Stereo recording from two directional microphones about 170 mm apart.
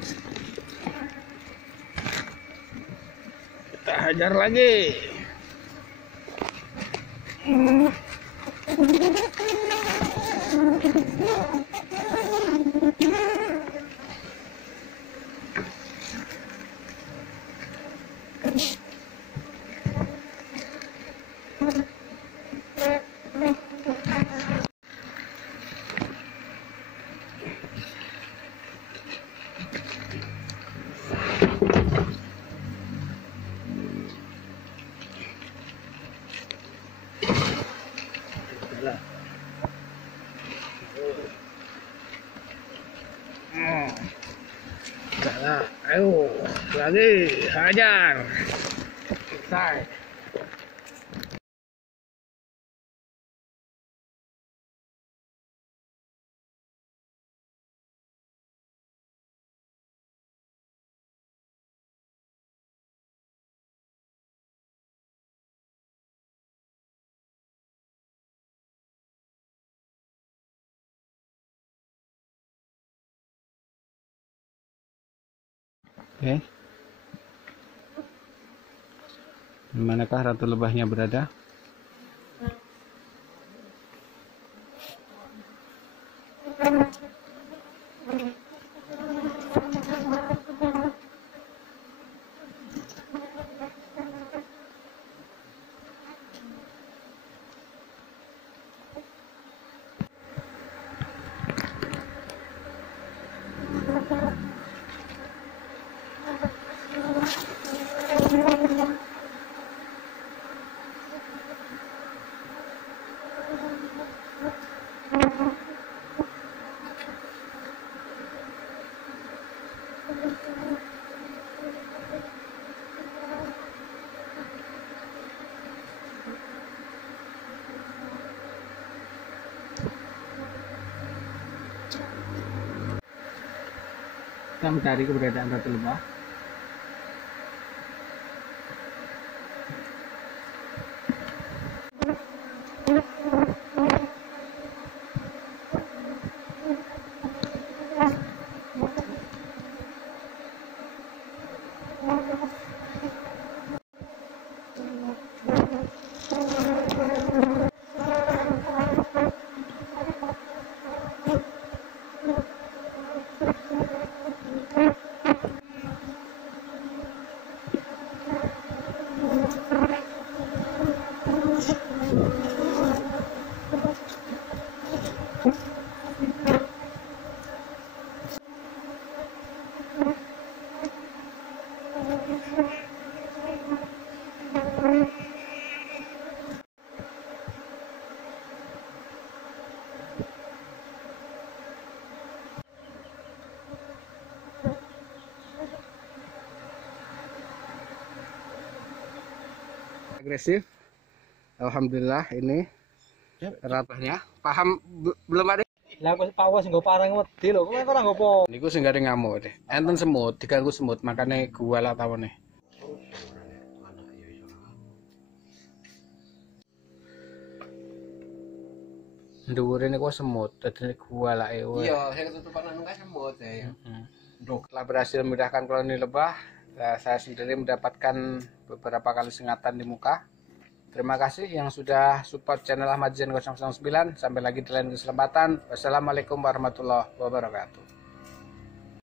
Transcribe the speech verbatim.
Kita hajar lagi. Nah, ayo lagi hajar. Selesai. Oke, okay. Dimanakah ratu lebahnya berada? Kita mencari keberadaan ratu lebah. Agresif. Alhamdulillah ini ratanya paham belum ada. Lah kok pawas nggo parang wedi lho, kok ora ngopo. Niku sing gare ngamuk deh. Enten semut, diganggu semut, makane gua lah tawone. Dhuwure niku semut, dadi gua lah e. Iya, sing ketutupan anu kae semut ya. Heeh. Dok, telah berhasil memindahkan koloni lebah. Nah, saya sendiri mendapatkan beberapa kali sengatan di muka. Terima kasih yang sudah support channel Ahmad Zen nol nol sembilan. Sampai lagi di lain kesempatan. Wassalamualaikum warahmatullahi wabarakatuh.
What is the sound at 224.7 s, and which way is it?
A man's voice, 5° left (ahead or behind).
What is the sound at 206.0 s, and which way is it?
Speech, 35° left (ahead or behind).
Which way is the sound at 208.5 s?
20° left (ahead or behind).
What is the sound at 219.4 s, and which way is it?
A man's voice, 20° left (ahead or behind).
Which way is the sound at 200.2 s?
15° right (ahead or behind).